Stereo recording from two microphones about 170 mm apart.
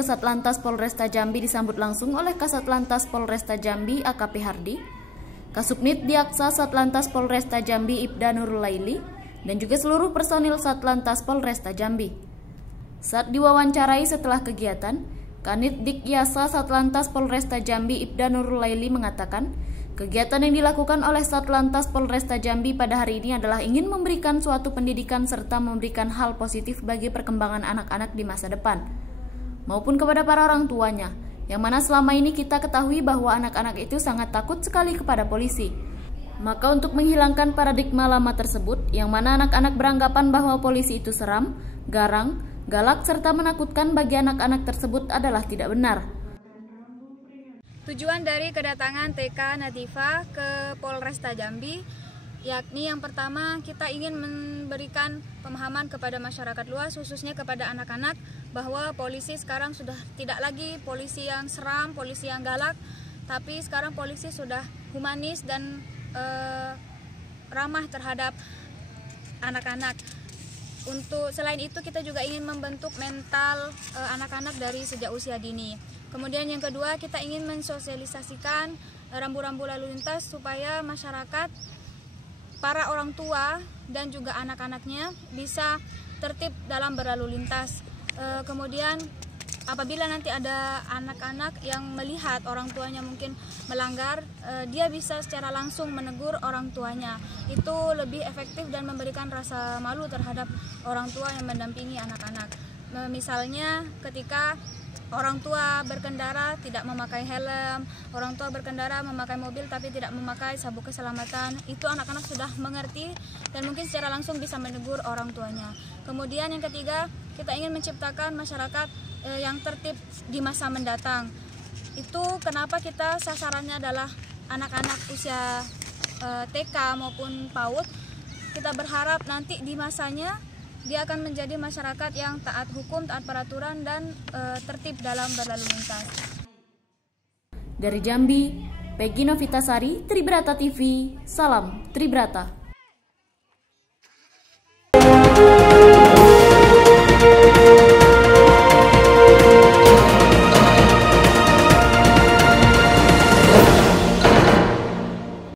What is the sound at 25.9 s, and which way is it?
Speech, 90° left.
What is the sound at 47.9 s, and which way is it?
Speech, 10° right (ahead or behind).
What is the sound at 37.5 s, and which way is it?
Speech, 90° left.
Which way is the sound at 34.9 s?
10° left (ahead or behind).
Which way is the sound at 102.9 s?
10° right (ahead or behind).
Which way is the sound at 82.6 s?
5° right (ahead or behind).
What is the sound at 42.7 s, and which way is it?
A woman's voice, 85° left.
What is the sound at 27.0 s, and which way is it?
A woman's voice, 10° left (ahead or behind).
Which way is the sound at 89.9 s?
10° right (ahead or behind).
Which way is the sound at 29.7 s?
90° left.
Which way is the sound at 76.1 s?
5° right (ahead or behind).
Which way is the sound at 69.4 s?
5° right (ahead or behind).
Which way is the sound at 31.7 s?
90° left.